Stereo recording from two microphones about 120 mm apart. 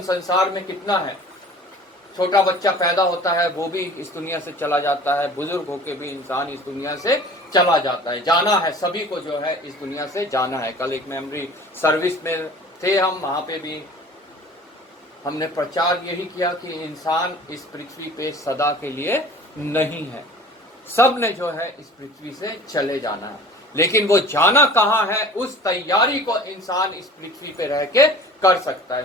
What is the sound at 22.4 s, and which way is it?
A man's voice, 30° left (ahead or behind).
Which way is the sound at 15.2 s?
30° left (ahead or behind).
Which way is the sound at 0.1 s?
30° left (ahead or behind).